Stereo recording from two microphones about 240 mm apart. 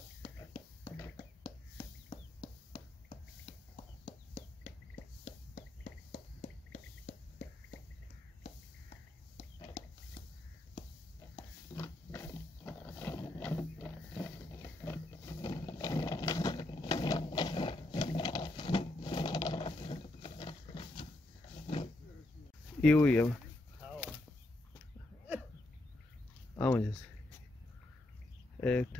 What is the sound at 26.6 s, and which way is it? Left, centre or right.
Speech, centre.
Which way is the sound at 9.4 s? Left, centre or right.
Left.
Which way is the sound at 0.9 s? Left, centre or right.
Centre.